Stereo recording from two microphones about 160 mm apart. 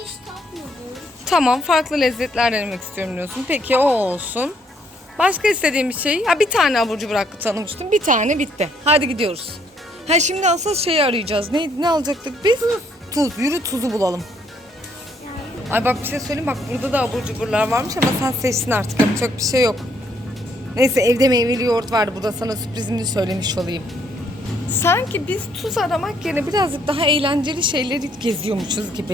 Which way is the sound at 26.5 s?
30° right (ahead or behind).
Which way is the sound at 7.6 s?
35° right (ahead or behind).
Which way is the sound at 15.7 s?
15° right (ahead or behind).